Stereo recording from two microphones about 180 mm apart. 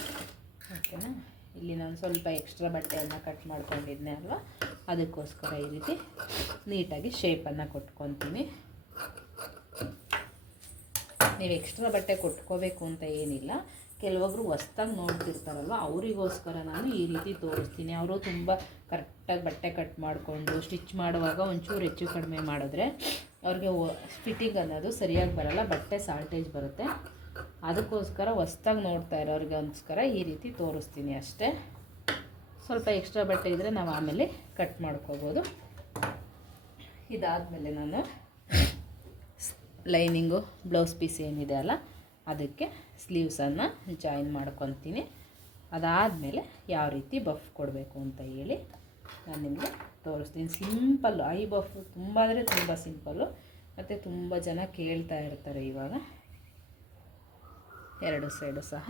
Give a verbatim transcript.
ಓಕೆನಾ. ಇಲ್ಲಿ ನಾನು ಸ್ವಲ್ಪ ಎಕ್ಸ್ಟ್ರಾ ಬಟ್ಟೆಯನ್ನು ಕಟ್ ಮಾಡ್ಕೊಂಡಿದ್ದೆ ಅಲ್ವಾ, ಅದಕ್ಕೋಸ್ಕರ ಈ ರೀತಿ ನೀಟಾಗಿ ಶೇಪನ್ನು ಕೊಟ್ಕೊತೀನಿ. ನೀವು ಎಕ್ಸ್ಟ್ರಾ ಬಟ್ಟೆ ಕೊಟ್ಕೋಬೇಕು ಅಂತ ಏನಿಲ್ಲ, ಕೆಲವೊಬ್ಬರು ಹೊಸ್ದಾಗಿ ನೋಡ್ತಿರ್ತಾರಲ್ವ ಅವರಿಗೋಸ್ಕರ ನಾನು ಈ ರೀತಿ ತೋರಿಸ್ತೀನಿ. ಅವರು ತುಂಬ ಕರೆಕ್ಟಾಗಿ ಬಟ್ಟೆ ಕಟ್ ಮಾಡಿಕೊಂಡು ಸ್ಟಿಚ್ ಮಾಡುವಾಗ ಒಂಚೂರು ಹೆಚ್ಚು ಕಡಿಮೆ ಮಾಡಿದ್ರೆ ಅವ್ರಿಗೆ ಫಿಟ್ಟಿಂಗ್ ಅನ್ನೋದು ಸರಿಯಾಗಿ ಬರೋಲ್ಲ, ಬಟ್ಟೆ ಸಾಲ್ಟೇಜ್ ಬರುತ್ತೆ. ಅದಕ್ಕೋಸ್ಕರ ಹೊಸ್ದಾಗಿ ನೋಡ್ತಾ ಇರೋರಿಗೋಸ್ಕರ ಈ ರೀತಿ ತೋರಿಸ್ತೀನಿ ಅಷ್ಟೇ. ಸ್ವಲ್ಪ ಎಕ್ಸ್ಟ್ರಾ ಬಟ್ಟೆ ಇದ್ದರೆ ನಾವು ಆಮೇಲೆ ಕಟ್ ಮಾಡ್ಕೋಬೋದು. ಇದಾದಮೇಲೆ ನಾನು ಲೈನಿಂಗು ಬ್ಲೌಸ್ ಪೀಸ್ ಏನಿದೆ ಅಲ್ಲ ಅದಕ್ಕೆ ಸ್ಲೀವ್ಸನ್ನು ಜಾಯಿನ್ ಮಾಡ್ಕೊತೀನಿ. ಅದಾದಮೇಲೆ ಯಾವ ರೀತಿ ಬಫ್ ಕೊಡಬೇಕು ಅಂತ ಹೇಳಿ ನಾನು ನಿಮಗೆ ತೋರಿಸ್ತೀನಿ. ಸಿಂಪಲ್ಲು, ಐ ಬಫ್ ತುಂಬ ಅಂದರೆ ತುಂಬ ಸಿಂಪಲ್ಲು, ಮತ್ತು ತುಂಬ ಜನ ಕೇಳ್ತಾ ಇರ್ತಾರೆ ಇವಾಗ. ಎರಡು ಸೈಡು ಸಹ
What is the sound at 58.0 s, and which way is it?
A woman's voice, 45° left (ahead or behind).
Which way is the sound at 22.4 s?
35° left (ahead or behind).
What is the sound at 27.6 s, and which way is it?
Speech, 30° left (ahead or behind).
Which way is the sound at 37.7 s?
50° left (ahead or behind).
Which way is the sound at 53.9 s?
50° left (ahead or behind).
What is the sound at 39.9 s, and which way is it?
A woman's voice, 45° left (ahead or behind).